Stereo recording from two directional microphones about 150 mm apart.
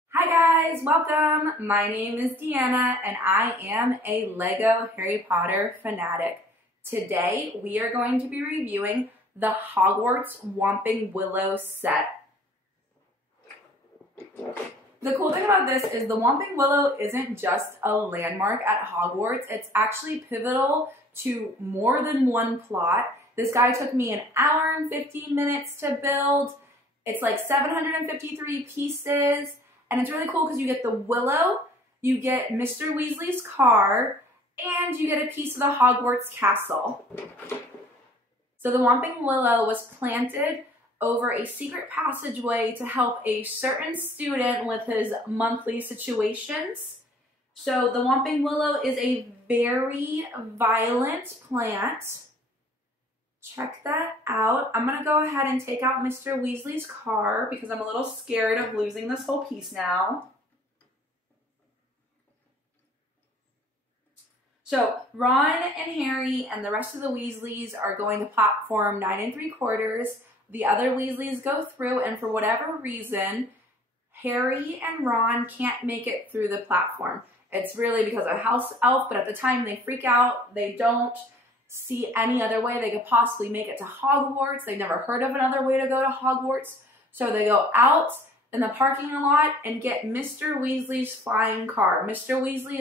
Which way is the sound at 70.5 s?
10° right (ahead or behind).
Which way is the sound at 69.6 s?
15° right (ahead or behind).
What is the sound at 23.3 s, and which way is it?
Speech, 20° right (ahead or behind).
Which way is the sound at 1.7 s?
15° right (ahead or behind).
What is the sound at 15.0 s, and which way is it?
A woman's voice, 20° right (ahead or behind).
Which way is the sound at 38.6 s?
10° right (ahead or behind).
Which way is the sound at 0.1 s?
20° right (ahead or behind).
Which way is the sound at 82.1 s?
15° right (ahead or behind).